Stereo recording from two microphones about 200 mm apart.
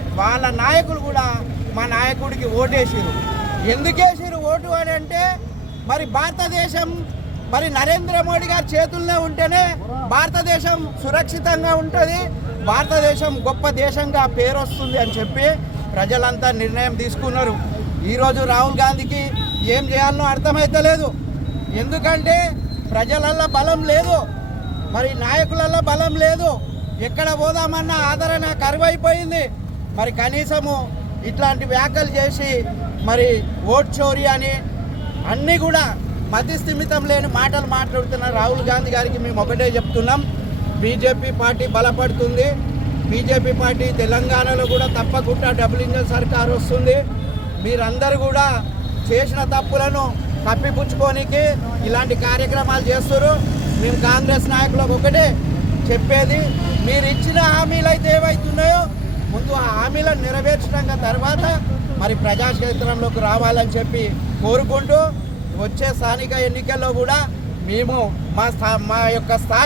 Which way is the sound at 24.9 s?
20° right (ahead or behind).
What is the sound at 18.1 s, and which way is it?
Speech, 20° right (ahead or behind).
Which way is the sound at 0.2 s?
15° right (ahead or behind).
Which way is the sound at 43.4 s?
35° right (ahead or behind).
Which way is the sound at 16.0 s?
20° right (ahead or behind).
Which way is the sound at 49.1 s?
30° right (ahead or behind).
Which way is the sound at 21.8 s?
20° right (ahead or behind).